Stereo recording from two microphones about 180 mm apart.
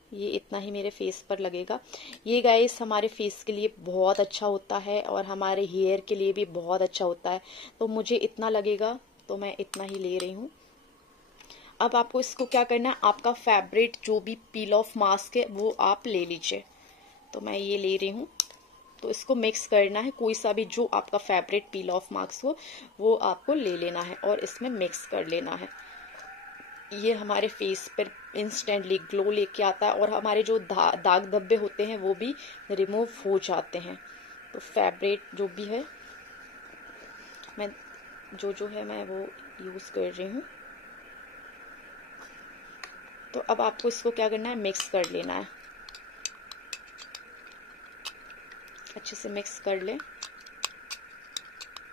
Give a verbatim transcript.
ये इतना ही मेरे फेस पर लगेगा। ये गाइस हमारे फेस के लिए बहुत अच्छा होता है और हमारे हेयर के लिए भी बहुत अच्छा होता है। तो मुझे इतना लगेगा तो मैं इतना ही ले रही हूँ। अब आपको इसको क्या करना है, आपका फेवरेट जो भी पील ऑफ मास्क है वो आप ले लीजिए। तो मैं ये ले रही हूँ। तो इसको मिक्स करना है, कोई सा भी जो आपका फेवरेट पील ऑफ मास्क हो वो आपको ले लेना है और इसमें मिक्स कर लेना है। ये हमारे फेस पर इंस्टेंटली ग्लो लेके आता है और हमारे जो दा, दाग धब्बे होते हैं वो भी रिमूव हो जाते हैं। तो फेवरेट जो भी है मैं जो जो है मैं वो यूज़ कर रही हूँ। तो अब आपको इसको क्या करना है, मिक्स कर लेना है। अच्छे से मिक्स कर लें।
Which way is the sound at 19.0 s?
35° left (ahead or behind).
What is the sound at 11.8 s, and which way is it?
Speech, 30° left (ahead or behind).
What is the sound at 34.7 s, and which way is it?
Speech, 35° left (ahead or behind).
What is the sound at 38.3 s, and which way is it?
Speech, 35° left (ahead or behind).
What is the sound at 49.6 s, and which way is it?
Speech, 40° left (ahead or behind).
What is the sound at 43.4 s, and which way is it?
Speech, 35° left (ahead or behind).